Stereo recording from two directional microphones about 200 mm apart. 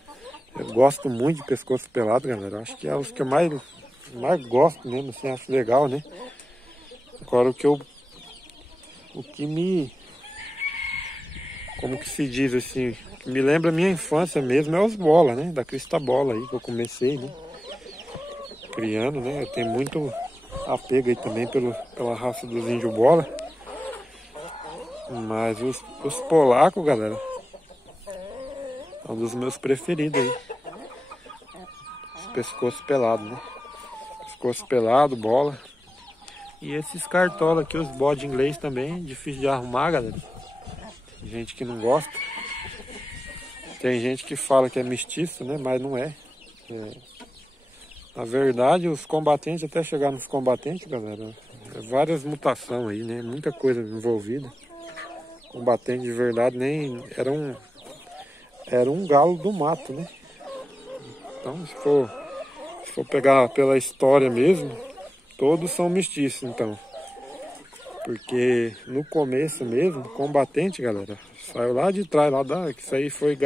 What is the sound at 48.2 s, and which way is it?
Speech, 5° right (ahead or behind).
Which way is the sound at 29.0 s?
Centre (ahead or behind).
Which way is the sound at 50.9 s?
25° right (ahead or behind).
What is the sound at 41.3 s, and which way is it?
Speech, 5° right (ahead or behind).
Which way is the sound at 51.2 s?
10° right (ahead or behind).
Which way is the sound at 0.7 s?
10° right (ahead or behind).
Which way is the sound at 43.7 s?
Centre (ahead or behind).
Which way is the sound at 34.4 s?
10° left (ahead or behind).